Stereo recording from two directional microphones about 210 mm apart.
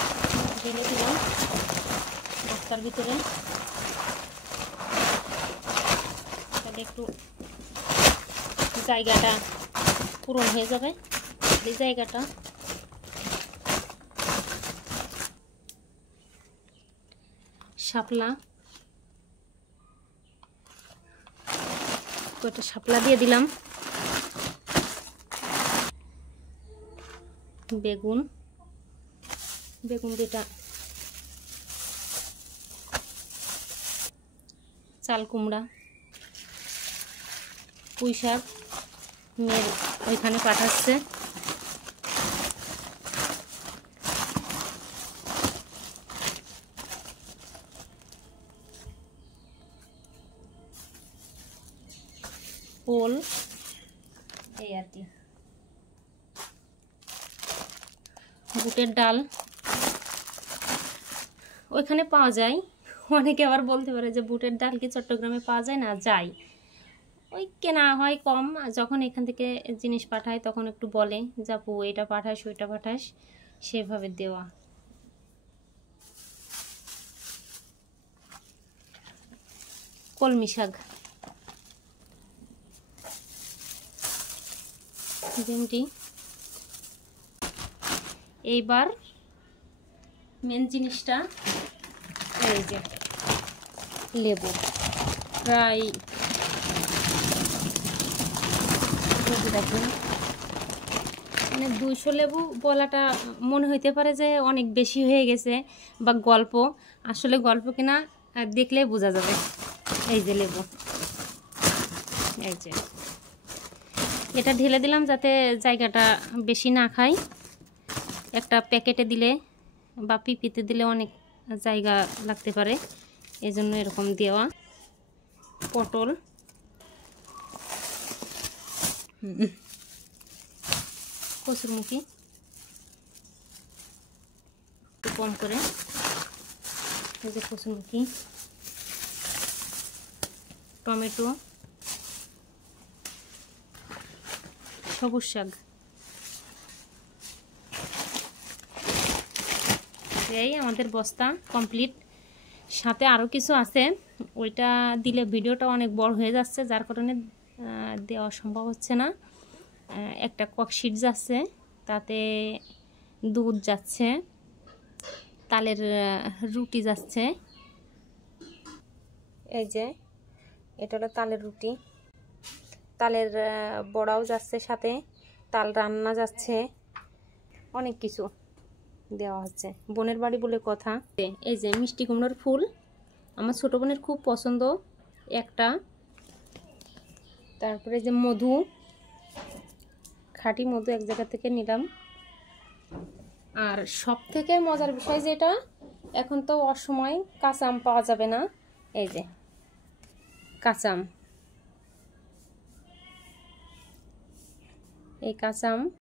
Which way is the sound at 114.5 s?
35° left (ahead or behind).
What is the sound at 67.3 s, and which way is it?
A woman's voice, 30° right (ahead or behind).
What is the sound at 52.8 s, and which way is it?
A woman's voice, 35° right (ahead or behind).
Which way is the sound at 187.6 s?
20° left (ahead or behind).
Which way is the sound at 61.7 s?
35° right (ahead or behind).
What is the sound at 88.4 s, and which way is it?
Speech, 35° left (ahead or behind).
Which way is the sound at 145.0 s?
40° left (ahead or behind).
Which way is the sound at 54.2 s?
40° right (ahead or behind).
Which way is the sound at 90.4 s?
60° left (ahead or behind).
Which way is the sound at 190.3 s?
15° left (ahead or behind).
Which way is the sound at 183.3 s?
20° left (ahead or behind).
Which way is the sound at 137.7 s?
35° left (ahead or behind).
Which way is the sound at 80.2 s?
35° right (ahead or behind).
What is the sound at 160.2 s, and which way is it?
A woman's voice, 35° left (ahead or behind).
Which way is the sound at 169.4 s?
15° right (ahead or behind).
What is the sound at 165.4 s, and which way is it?
A woman's voice, 30° left (ahead or behind).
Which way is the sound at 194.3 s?
20° left (ahead or behind).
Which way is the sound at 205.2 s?
15° left (ahead or behind).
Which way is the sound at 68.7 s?
35° right (ahead or behind).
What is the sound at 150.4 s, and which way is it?
A woman's voice, 35° left (ahead or behind).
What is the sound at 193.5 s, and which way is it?
Speech, 50° left (ahead or behind).